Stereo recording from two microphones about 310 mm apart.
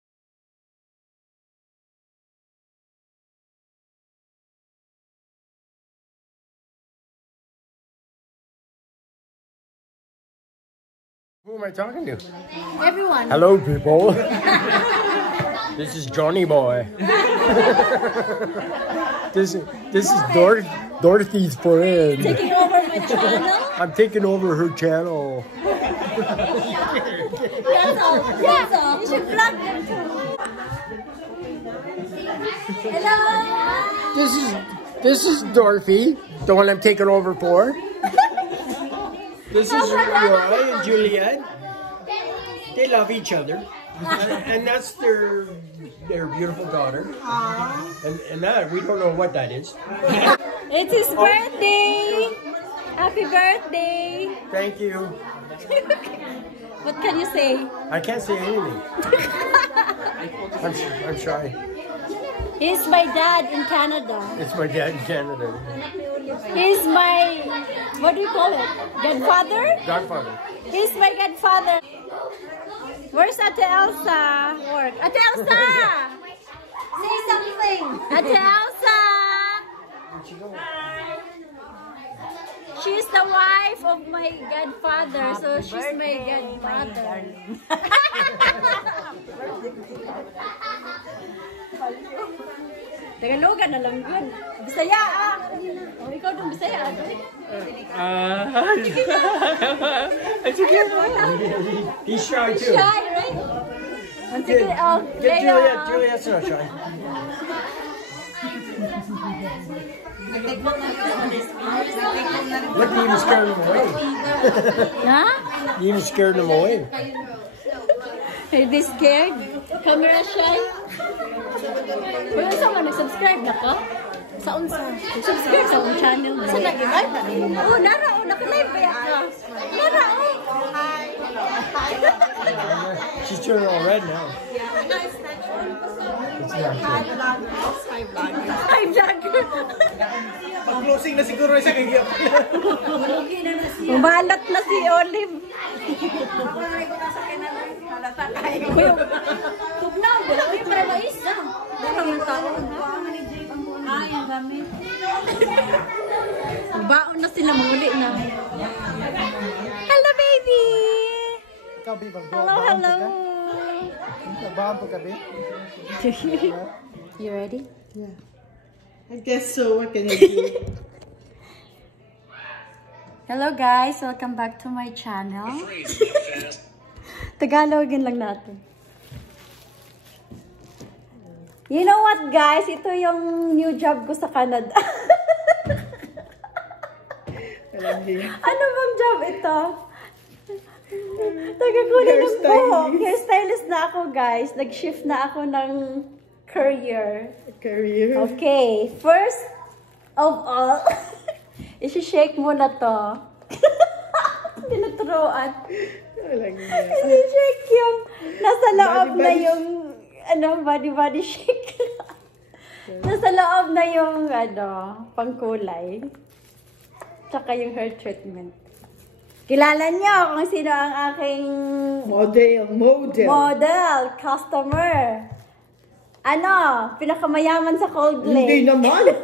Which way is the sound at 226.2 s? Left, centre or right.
Centre.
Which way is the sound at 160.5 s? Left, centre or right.
Left.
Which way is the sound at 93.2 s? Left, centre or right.
Left.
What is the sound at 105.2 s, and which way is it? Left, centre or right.
Speech, left.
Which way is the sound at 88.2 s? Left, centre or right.
Left.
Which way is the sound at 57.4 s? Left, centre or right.
Left.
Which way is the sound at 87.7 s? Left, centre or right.
Centre.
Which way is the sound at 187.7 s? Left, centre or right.
Left.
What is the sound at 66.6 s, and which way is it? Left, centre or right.
A woman's voice, left.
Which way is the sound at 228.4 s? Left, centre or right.
Left.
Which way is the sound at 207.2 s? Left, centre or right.
Centre.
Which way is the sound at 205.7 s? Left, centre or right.
Left.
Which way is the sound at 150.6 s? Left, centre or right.
Right.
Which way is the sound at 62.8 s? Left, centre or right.
Left.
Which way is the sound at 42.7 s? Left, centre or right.
Right.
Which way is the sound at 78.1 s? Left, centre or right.
Left.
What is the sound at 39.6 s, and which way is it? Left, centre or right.
Speech, centre.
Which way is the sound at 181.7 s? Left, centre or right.
Centre.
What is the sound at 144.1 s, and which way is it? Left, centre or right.
A woman's voice, centre.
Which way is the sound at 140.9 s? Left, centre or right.
Left.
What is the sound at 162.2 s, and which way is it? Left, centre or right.
Speech, left.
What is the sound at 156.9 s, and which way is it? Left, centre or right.
A woman's voice, right.